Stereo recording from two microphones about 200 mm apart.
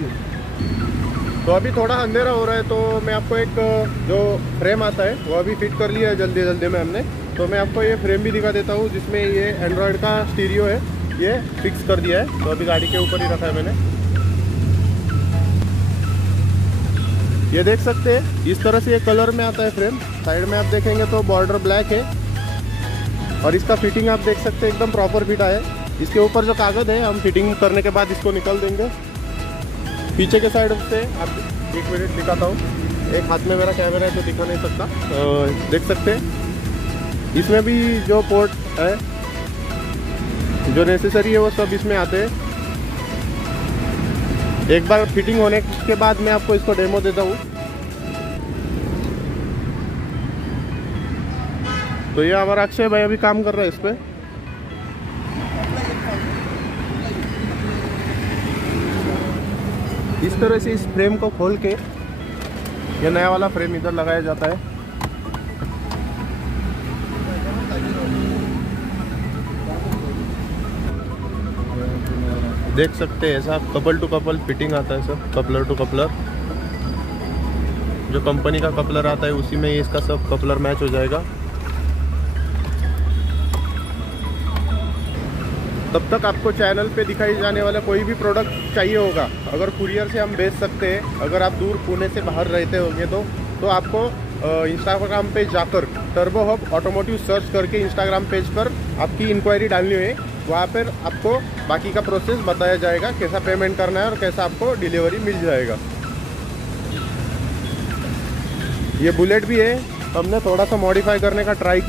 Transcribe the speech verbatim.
तो अभी थोड़ा अंधेरा हो रहा है, तो मैं आपको एक जो फ्रेम आता है वो अभी फिट कर लिया है जल्दी जल्दी में हमने। तो मैं आपको ये फ्रेम भी दिखा देता हूँ, जिसमें ये एंड्रॉयड का स्टीरियो है, ये फिक्स कर दिया है। तो अभी गाड़ी के ऊपर ही रखा है मैंने। ये देख सकते हैं इस तरह से ये कलर में आता है फ्रेम। साइड में आप देखेंगे तो बॉर्डर ब्लैक है, और इसका फिटिंग आप देख सकते हैं एकदम प्रॉपर फिट आया है। इसके ऊपर जो कागज है हम फिटिंग करने के बाद इसको निकाल देंगे। पीछे के साइड से आप एक मिनट दिखाता हूँ, एक हाथ में मेरा कैमरा है तो दिखा नहीं सकता। देख सकते हैं इसमें भी जो पोर्ट है जो नेसेसरी है वो सब इसमें आते हैं। एक बार फिटिंग होने के बाद मैं आपको इसको डेमो देता हूँ। तो ये हमारा अक्षय भाई अभी काम कर रहा है इस पर। इस तरह से इस फ्रेम को खोल के ये नया वाला फ्रेम इधर लगाया जाता है। देख सकते हैं ऐसा कपल टू कपल फिटिंग आता है सब, कपलर टू कपलर। जो कंपनी का कपलर आता है उसी में इसका सब कपलर मैच हो जाएगा। तब तक आपको चैनल पे दिखाई जाने वाला कोई भी प्रोडक्ट चाहिए होगा, अगर कुरियर से हम भेज सकते हैं। अगर आप दूर पुणे से बाहर रहते होंगे तो तो आपको इंस्टाग्राम पे जाकर टर्बो हब ऑटोमोटिव सर्च करके इंस्टाग्राम पेज पर आपकी इंक्वायरी डालनी है। वहाँ पर आपको बाकी का प्रोसेस बताया जाएगा, कैसा पेमेंट करना है और कैसा आपको डिलीवरी मिल जाएगा। ये बुलेट भी है, हमने थोड़ा सा मॉडिफाई करने का ट्राई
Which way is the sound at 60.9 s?
15° left (ahead or behind).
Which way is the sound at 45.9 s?
20° left (ahead or behind).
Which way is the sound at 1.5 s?
Centre (ahead or behind).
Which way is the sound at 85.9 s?
10° left (ahead or behind).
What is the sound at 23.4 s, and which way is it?
Speech, 15° left (ahead or behind).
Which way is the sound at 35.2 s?
5° left (ahead or behind).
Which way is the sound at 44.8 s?
Centre (ahead or behind).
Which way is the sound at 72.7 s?
Centre (ahead or behind).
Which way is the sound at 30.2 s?
25° left (ahead or behind).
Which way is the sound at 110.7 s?
Centre (ahead or behind).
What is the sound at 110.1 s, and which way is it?
Speech, 15° right (ahead or behind).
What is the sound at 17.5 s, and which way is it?
Speech, 15° left (ahead or behind).